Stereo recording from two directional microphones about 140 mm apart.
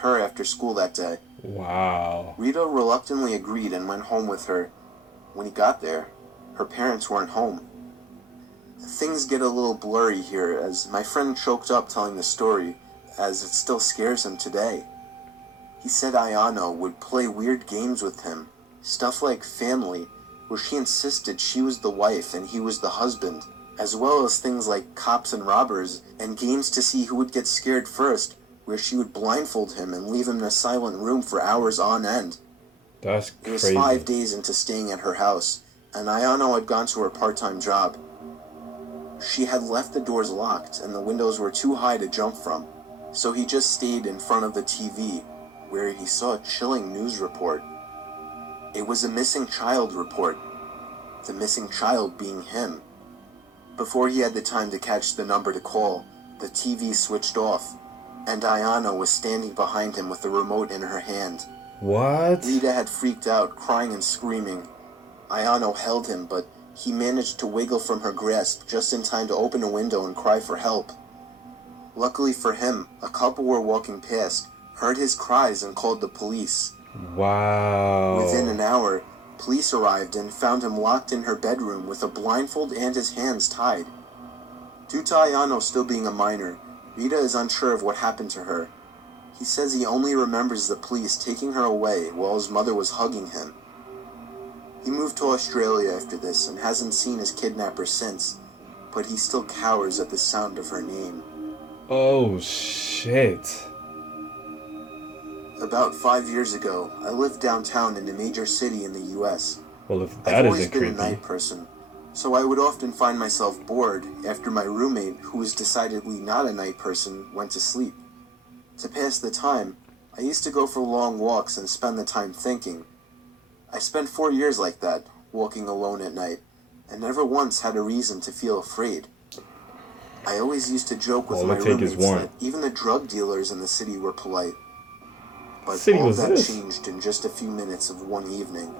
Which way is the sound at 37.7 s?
35° right (ahead or behind).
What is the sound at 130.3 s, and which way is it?
Speech, 25° right (ahead or behind).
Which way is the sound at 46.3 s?
20° right (ahead or behind).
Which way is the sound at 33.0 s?
Centre (ahead or behind).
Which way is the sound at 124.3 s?
20° right (ahead or behind).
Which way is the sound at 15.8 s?
20° right (ahead or behind).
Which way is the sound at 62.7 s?
20° right (ahead or behind).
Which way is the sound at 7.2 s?
20° right (ahead or behind).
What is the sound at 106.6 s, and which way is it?
Speech, 20° right (ahead or behind).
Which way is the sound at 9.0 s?
20° right (ahead or behind).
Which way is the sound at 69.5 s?
20° right (ahead or behind).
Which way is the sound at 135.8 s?
5° left (ahead or behind).